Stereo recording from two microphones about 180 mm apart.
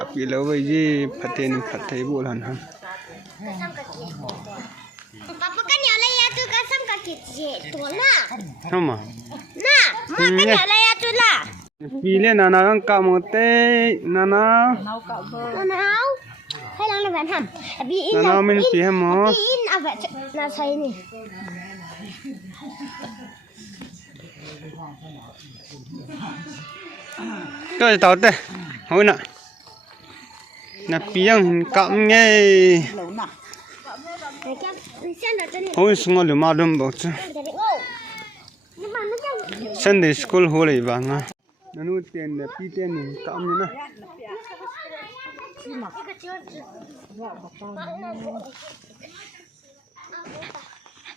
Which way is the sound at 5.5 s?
65° left (ahead or behind).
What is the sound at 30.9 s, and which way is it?
A child's voice, 5° left (ahead or behind).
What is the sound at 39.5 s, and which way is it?
Speech, 10° left (ahead or behind).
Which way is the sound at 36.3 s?
5° left (ahead or behind).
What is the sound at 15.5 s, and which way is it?
Speech, 15° right (ahead or behind).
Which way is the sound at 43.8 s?
5° left (ahead or behind).